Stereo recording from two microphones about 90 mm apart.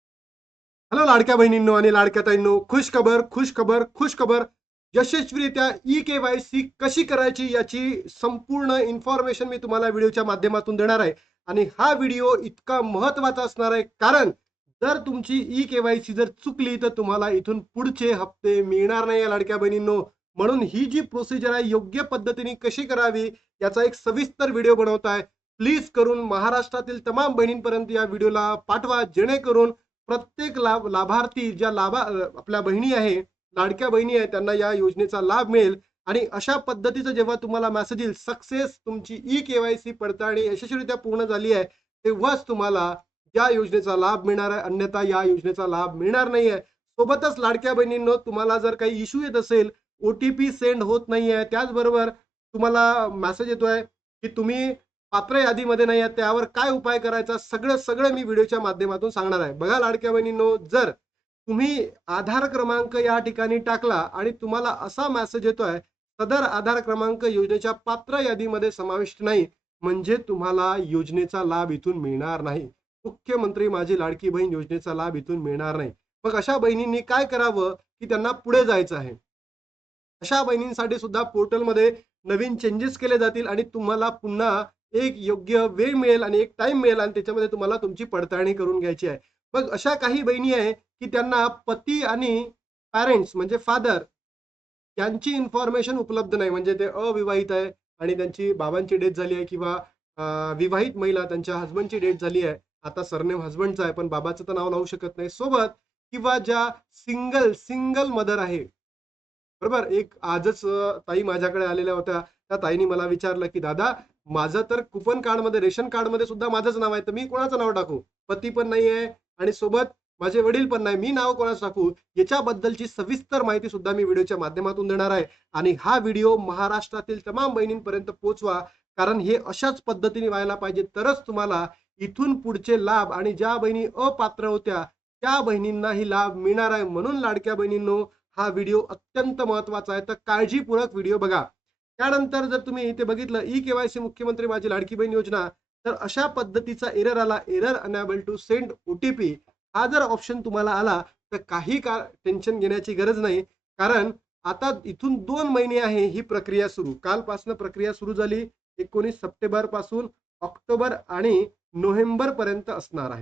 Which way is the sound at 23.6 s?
Centre (ahead or behind).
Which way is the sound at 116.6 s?
Centre (ahead or behind).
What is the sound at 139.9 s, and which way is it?
Speech, 5° right (ahead or behind).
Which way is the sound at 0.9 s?
Centre (ahead or behind).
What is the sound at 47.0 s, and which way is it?
Speech, 5° right (ahead or behind).